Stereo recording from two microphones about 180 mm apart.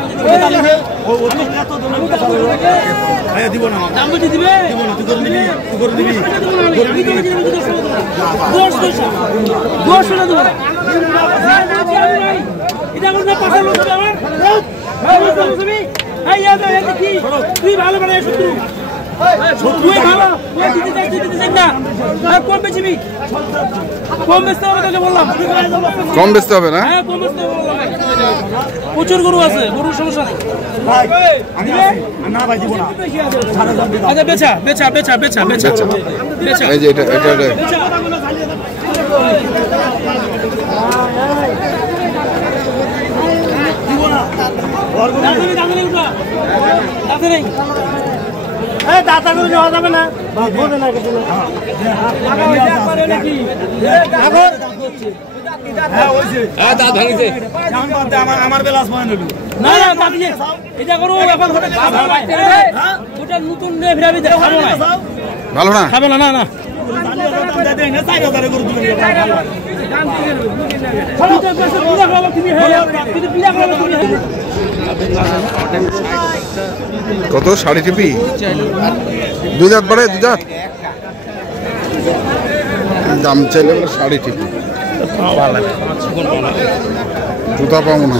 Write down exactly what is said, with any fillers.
দিব না দাম বুঝে দিবে দিব না তুই করে দিবি তুই করে দিবি করে দিবি দশ পয়সা দশ টাকা দেব এটা কোন পাঁচ লোক আমার এই এই এই কি তুই ভালো বড় শত্রু শত্রু ভালো তুই দিতে চাই দিতে চাই না আর কম বেচিবি কম বেচতে হবে তোকে বললাম কম বেচতে হবে না হ্যাঁ কম বেচতে হবে বললাম প্রচুর গরু আছে গরুর সমস্যা নেই ভাই আমি না ভাই দিব না আচ্ছা বেচা বেচা বেচা বেচা বেচা বেচা এই যে এটা এটা দিব না দাদা দাদা নেই উঠা দাদা নেই এই দাদা করে যাওয়া যাবে না বলে না কিছু না লাগা হই যা করে নাকি আগর হ্যাঁ হইছে হ্যাঁ দাঁত ভাঙিছে জান বাদ আমার আমার বেলাস মনে হলো না না দাঁত দিয়ে এটা করো এখন হতে খাবো ভাই হ্যাঁ ওটা নতুন নে ফিরাবি দে খাবো না ভালো না খাবো না না না দাম দে না চার হাজার করে দিবেন দাম দিবেন চলো তো পয়সা পুরো খাবো তুমি হে কিন্তু পিলা খাবো তুমি কত সাড়ে টিপি দুই দাঁত পড়ে দুই দাঁত দাম চাইলে সাড়ে টিপি জুতা পাবো না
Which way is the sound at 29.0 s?
40° left (ahead or behind).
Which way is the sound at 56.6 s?
50° left (ahead or behind).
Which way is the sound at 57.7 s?
90° left.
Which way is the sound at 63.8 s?
75° left (ahead or behind).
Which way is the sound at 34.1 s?
75° left (ahead or behind).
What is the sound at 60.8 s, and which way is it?
A man's voice, 90° left.